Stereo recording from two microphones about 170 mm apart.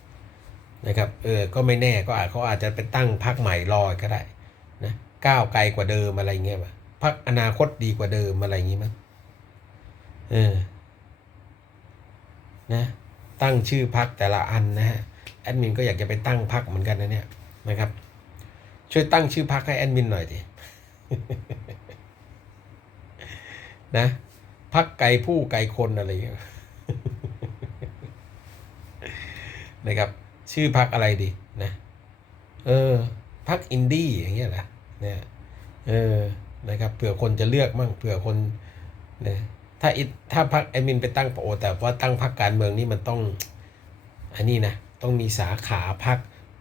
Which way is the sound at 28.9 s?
15° right (ahead or behind).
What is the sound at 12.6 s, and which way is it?
Speech, 15° right (ahead or behind).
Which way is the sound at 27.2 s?
15° right (ahead or behind).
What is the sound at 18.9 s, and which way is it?
Speech, 15° right (ahead or behind).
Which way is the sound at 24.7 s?
15° right (ahead or behind).